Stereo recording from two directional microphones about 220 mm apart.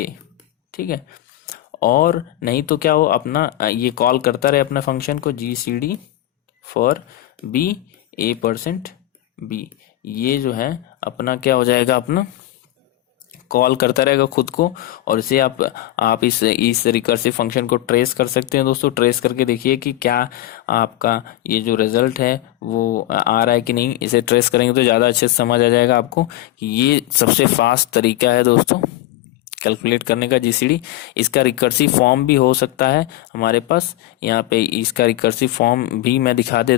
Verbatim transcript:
ठीक है। और नहीं तो क्या हो, अपना ये कॉल करता रहे अपना फंक्शन को जी C D for B A percent B, ये जो है अपना क्या हो जाएगा, अपना कॉल करता रहेगा खुद को। और इसे आप आप इस इस रिकर्सिव फंक्शन को ट्रेस कर सकते हैं दोस्तों। ट्रेस करके देखिए कि क्या आपका ये जो रिजल्ट है वो आ रहा है कि नहीं। इसे ट्रेस करेंगे तो ज़्यादा अच्छे से समझ आ जाएगा आपको कि ये सबसे फास्ट तरीका है दोस्तों कैलकुलेट करने का जीसीडी। इसका रिकर्सिव फॉर्म भी हो सकता है हमारे पास, यहाँ पे इसका रिकर्सिव फॉर्म भी मैं दिखा देता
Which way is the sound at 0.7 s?
40° left (ahead or behind).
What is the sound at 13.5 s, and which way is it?
Speech, 45° left (ahead or behind).